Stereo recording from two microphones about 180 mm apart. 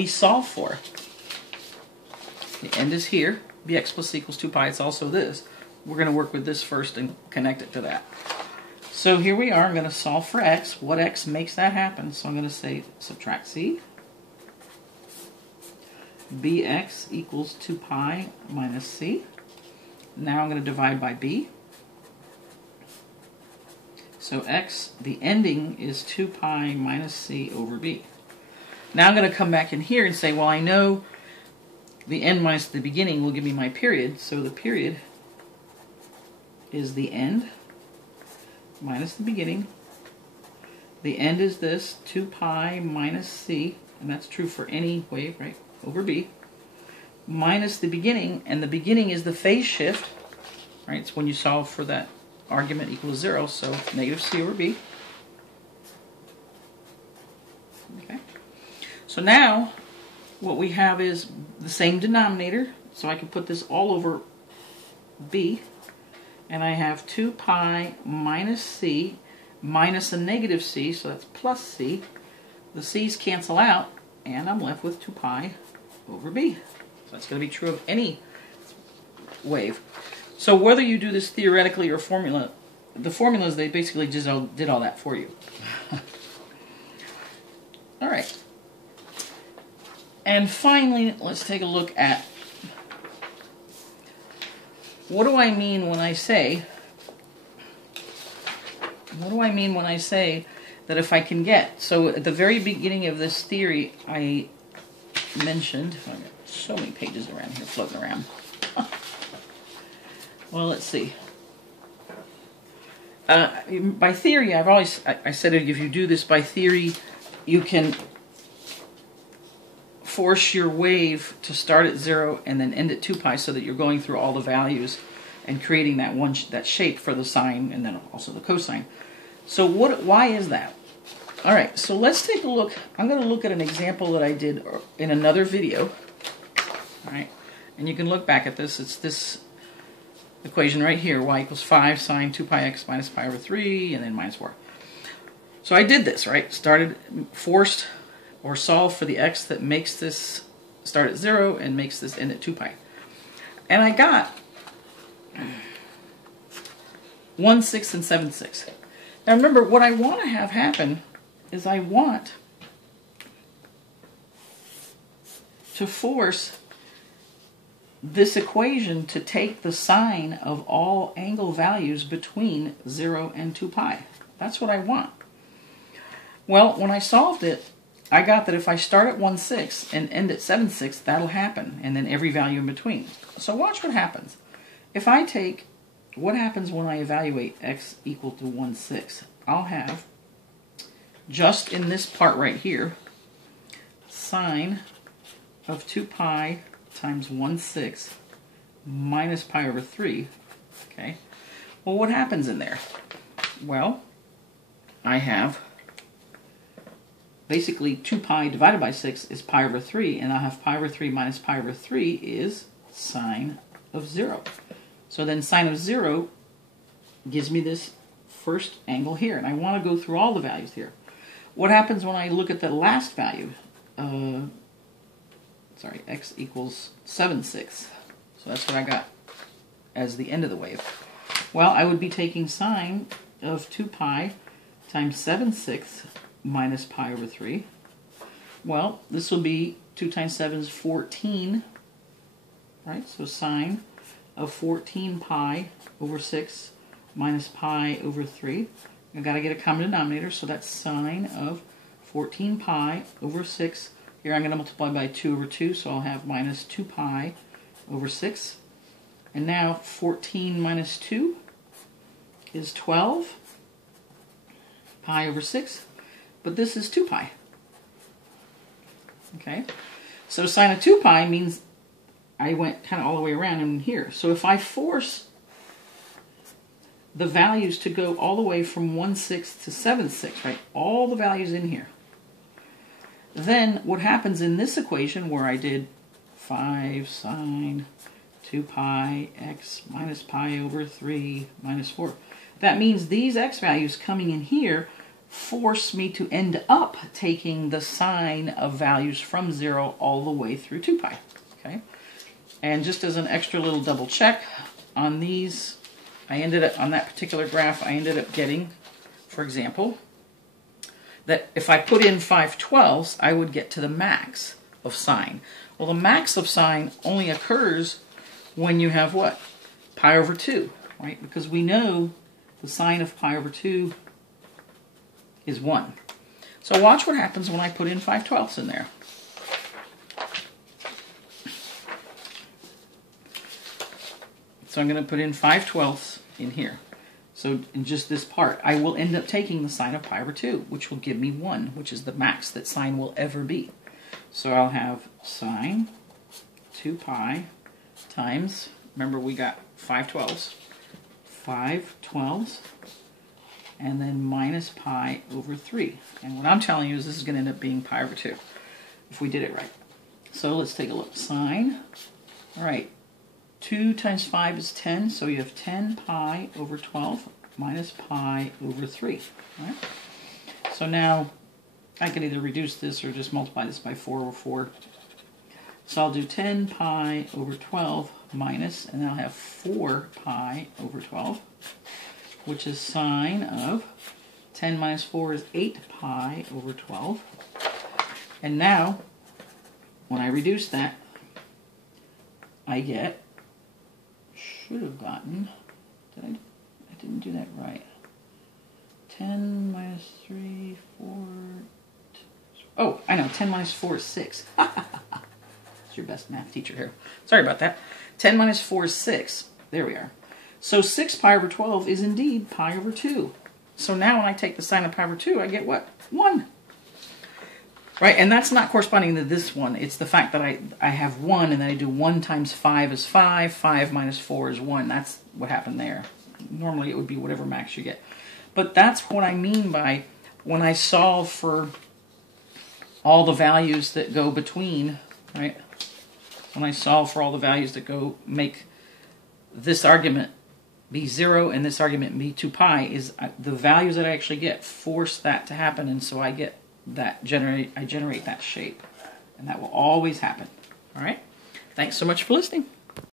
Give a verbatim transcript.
we solve for. The end is here. Bx plus equals two pi. It's also this. We're going to work with this first and connect it to that. So here we are. I'm going to solve for x. What x makes that happen? So I'm going to say subtract c. Bx equals two pi minus c. Now I'm going to divide by b. So x, the ending is two pi minus c over b. Now I'm going to come back in here and say, well, I know the end minus the beginning will give me my period. So the period is the end minus the beginning. The end is this, two pi minus c, and that's true for any wave, right, over b, minus the beginning, and the beginning is the phase shift, right? It's when you solve for that argument equals zero, so negative c over b. Okay. So now what we have is the same denominator, so I can put this all over b, and I have two pi minus c minus a negative c, so that's plus c. The c's cancel out, and I'm left with two pi over b. So that's going to be true of any wave. So whether you do this theoretically or formula, the formulas, they basically just all, did all that for you. All right. And finally, let's take a look at what do I mean when I say, what do I mean when I say that if I can get, so at the very beginning of this theory, I mentioned, I got so many pages around here floating around. Well, let's see. Uh, by theory, I've always, I, I said if you do this by theory, you can force your wave to start at zero and then end at two pi so that you're going through all the values and creating that one sh that shape for the sine and then also the cosine. So what? Why is that? All right, so let's take a look. I'm going to look at an example that I did in another video. All right, and you can look back at this. It's this equation right here, y equals five sine two pi x minus pi over three, and then minus four. So I did this, right? Started, forced, or solved for the x that makes this start at zero and makes this end at two pi. And I got one sixth and seven sixths. Now remember, what I want to have happen is I want to force this equation to take the sine of all angle values between zero and two pi. That's what I want. Well, when I solved it, I got that if I start at one sixth and end at seven sixths, that'll happen, and then every value in between. So watch what happens. If I take, what happens when I evaluate x equal to one sixth? I'll have, just in this part right here, sine of two pi times one sixth minus pi over three. Okay. Well, what happens in there? Well, I have basically two pi divided by six is pi over three, and I'll have pi over three minus pi over three is sine of zero. So then sine of zero gives me this first angle here, and I want to go through all the values here. What happens when I look at the last value? Uh, sorry, x equals seven sixths. So that's what I got as the end of the wave. Well, I would be taking sine of two pi times seven sixths minus pi over three. Well, this will be two times seven is fourteen Right, so sine of fourteen pi over six minus pi over three. I've got to get a common denominator, so that's sine of fourteen pi over six. Here I'm going to multiply by two over two, so I'll have minus two pi over six. And now fourteen minus two is twelve pi over six, but this is two pi. Okay, so sine of two pi means I went kind of all the way around in here. So if I force the values to go all the way from one sixth to seven sixths, right, all the values in here, then what happens in this equation where I did five sine two pi x minus pi over three minus four, that means these x values coming in here force me to end up taking the sine of values from zero all the way through two pi. Okay, and just as an extra little double check on these, I ended up, on that particular graph, I ended up getting, for example, that if I put in five twelfths, I would get to the max of sine. Well, the max of sine only occurs when you have what? Pi over two, right? Because we know the sine of pi over two is one. So watch what happens when I put in five twelfths in there. So I'm going to put in five twelfths in here. So in just this part, I will end up taking the sine of pi over two, which will give me one, which is the max that sine will ever be. So I'll have sine two pi times, remember we got five twelfths, five twelfths, and then minus pi over three. And what I'm telling you is this is going to end up being pi over two, if we did it right. So let's take a look. Sine, all right. two times five is ten, so you have ten pi over twelve minus pi over three. Right? So now I can either reduce this or just multiply this by four over four. So I'll do ten pi over twelve minus, and then I'll have four pi over twelve, which is sine of ten minus four is eight pi over twelve. And now, when I reduce that, I get should have gotten, did I, I didn't do that right. ten minus three, four, oh, I know, ten minus four is six. It's your best math teacher here. Sorry about that. ten minus four is six. There we are. So six pi over twelve is indeed pi over two. So now when I take the sine of pi over two, I get what? one. Right, and that's not corresponding to this one. It's the fact that I, I have one, and then I do one times five is five, five minus four is one. That's what happened there. Normally it would be whatever max you get. But that's what I mean by when I solve for all the values that go between, right? When I solve for all the values that go make this argument be zero and this argument be two pi, is the values that I actually get force that to happen, and so I get that generate I generate that shape, and that will always happen. All right, thanks so much for listening.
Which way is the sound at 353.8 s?
55° left (ahead or behind).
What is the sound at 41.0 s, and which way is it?
Speech, 55° left (ahead or behind).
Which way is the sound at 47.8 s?
55° left (ahead or behind).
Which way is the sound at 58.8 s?
65° left (ahead or behind).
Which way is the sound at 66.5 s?
60° left (ahead or behind).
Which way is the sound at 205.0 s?
65° left (ahead or behind).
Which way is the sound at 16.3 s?
50° left (ahead or behind).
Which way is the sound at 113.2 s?
65° left (ahead or behind).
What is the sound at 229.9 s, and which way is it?
Speech, 60° left (ahead or behind).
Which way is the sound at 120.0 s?
60° left (ahead or behind).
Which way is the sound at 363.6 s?
55° left (ahead or behind).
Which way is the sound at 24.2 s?
55° left (ahead or behind).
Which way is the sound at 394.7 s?
45° left (ahead or behind).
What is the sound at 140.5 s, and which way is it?
Speech, 65° left (ahead or behind).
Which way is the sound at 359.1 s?
50° left (ahead or behind).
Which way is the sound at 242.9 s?
50° left (ahead or behind).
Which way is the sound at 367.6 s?
50° left (ahead or behind).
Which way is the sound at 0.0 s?
50° left (ahead or behind).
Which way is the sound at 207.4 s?
50° left (ahead or behind).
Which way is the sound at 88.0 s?
55° left (ahead or behind).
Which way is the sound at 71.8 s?
60° left (ahead or behind).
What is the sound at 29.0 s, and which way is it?
Speech, 65° left (ahead or behind).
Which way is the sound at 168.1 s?
55° left (ahead or behind).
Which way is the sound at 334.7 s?
65° left (ahead or behind).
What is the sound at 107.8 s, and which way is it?
Speech, 50° left (ahead or behind).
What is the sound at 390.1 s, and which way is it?
Speech, 50° left (ahead or behind).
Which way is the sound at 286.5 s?
55° left (ahead or behind).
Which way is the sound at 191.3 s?
60° left (ahead or behind).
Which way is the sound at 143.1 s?
65° left (ahead or behind).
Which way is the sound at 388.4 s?
55° left (ahead or behind).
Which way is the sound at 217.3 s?
50° left (ahead or behind).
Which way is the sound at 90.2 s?
55° left (ahead or behind).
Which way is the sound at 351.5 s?
55° left (ahead or behind).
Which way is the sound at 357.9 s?
65° left (ahead or behind).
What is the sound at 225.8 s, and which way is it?
Speech, 55° left (ahead or behind).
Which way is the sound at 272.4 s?
45° left (ahead or behind).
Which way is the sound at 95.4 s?
60° left (ahead or behind).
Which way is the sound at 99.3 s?
60° left (ahead or behind).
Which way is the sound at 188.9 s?
55° left (ahead or behind).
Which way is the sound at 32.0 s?
65° left (ahead or behind).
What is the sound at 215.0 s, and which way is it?
Speech, 50° left (ahead or behind).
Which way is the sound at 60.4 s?
65° left (ahead or behind).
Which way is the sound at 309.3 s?
60° left (ahead or behind).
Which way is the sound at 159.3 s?
65° left (ahead or behind).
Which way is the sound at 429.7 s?
60° left (ahead or behind).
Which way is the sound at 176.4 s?
60° left (ahead or behind).